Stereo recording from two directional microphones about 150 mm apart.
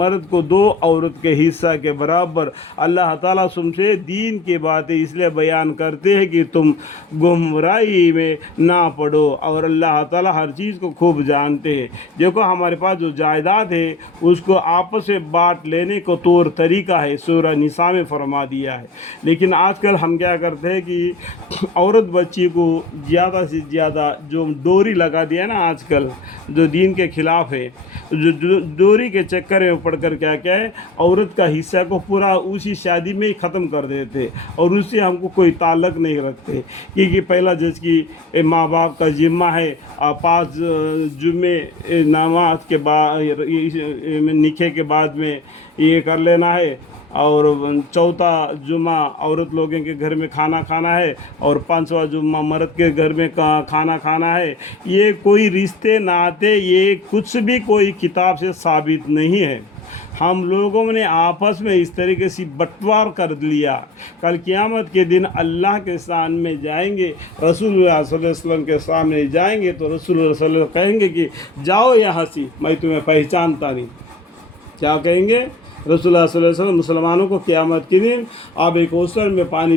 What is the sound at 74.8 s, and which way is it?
A man's voice, 30° left (ahead or behind).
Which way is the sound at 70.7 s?
30° left (ahead or behind).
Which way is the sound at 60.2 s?
50° left (ahead or behind).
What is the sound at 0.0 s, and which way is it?
Speech, 40° left (ahead or behind).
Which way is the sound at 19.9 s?
45° left (ahead or behind).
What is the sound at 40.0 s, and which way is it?
Speech, 50° left (ahead or behind).